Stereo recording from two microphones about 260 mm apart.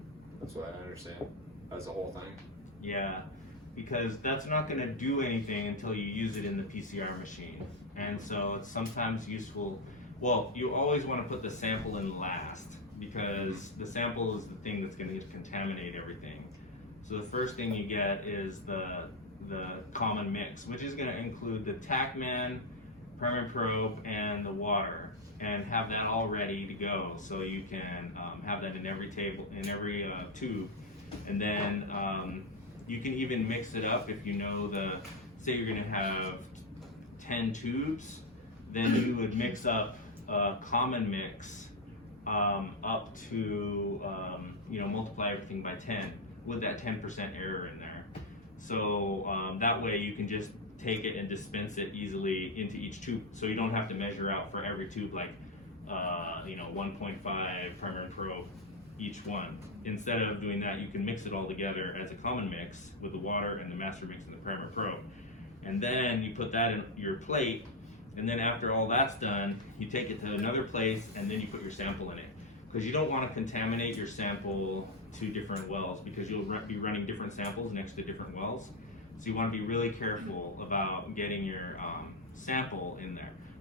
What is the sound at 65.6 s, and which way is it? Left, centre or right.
Speech, left.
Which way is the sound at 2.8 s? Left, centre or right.
Left.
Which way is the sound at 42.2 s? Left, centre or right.
Left.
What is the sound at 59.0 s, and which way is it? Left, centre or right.
Speech, left.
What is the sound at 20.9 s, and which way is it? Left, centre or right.
Speech, left.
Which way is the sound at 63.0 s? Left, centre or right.
Left.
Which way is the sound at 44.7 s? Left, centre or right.
Left.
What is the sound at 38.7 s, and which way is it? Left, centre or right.
Speech, left.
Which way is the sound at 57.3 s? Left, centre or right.
Left.